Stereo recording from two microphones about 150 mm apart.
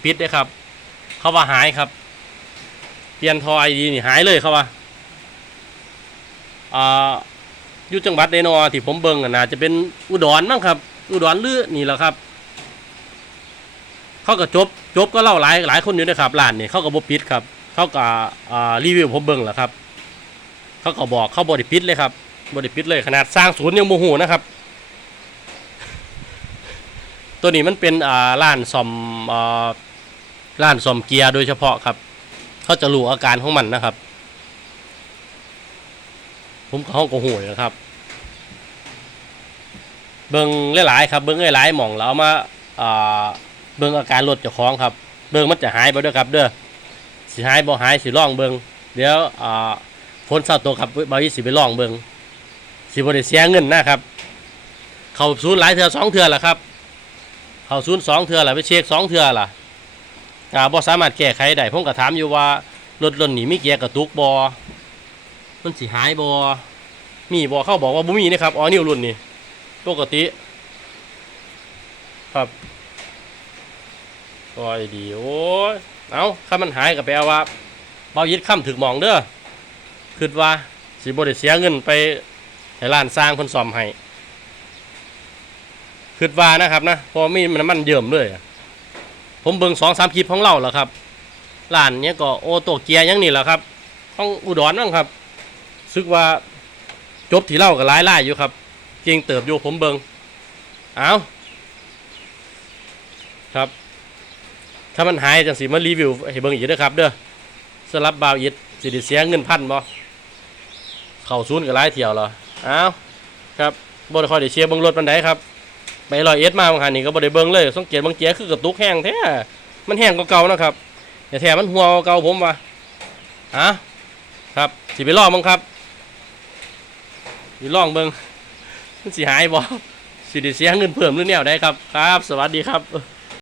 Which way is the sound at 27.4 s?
Centre (ahead or behind).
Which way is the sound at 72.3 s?
10° left (ahead or behind).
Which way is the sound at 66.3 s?
25° right (ahead or behind).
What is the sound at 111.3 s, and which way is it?
Speech, centre (ahead or behind).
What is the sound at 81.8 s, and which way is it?
Speech, centre (ahead or behind).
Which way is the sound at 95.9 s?
15° right (ahead or behind).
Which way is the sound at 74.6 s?
5° right (ahead or behind).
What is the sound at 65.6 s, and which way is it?
Speech, 40° right (ahead or behind).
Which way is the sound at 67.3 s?
Centre (ahead or behind).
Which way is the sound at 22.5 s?
Centre (ahead or behind).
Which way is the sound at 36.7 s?
5° left (ahead or behind).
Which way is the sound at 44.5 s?
15° left (ahead or behind).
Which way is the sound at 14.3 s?
10° right (ahead or behind).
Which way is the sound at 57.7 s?
10° left (ahead or behind).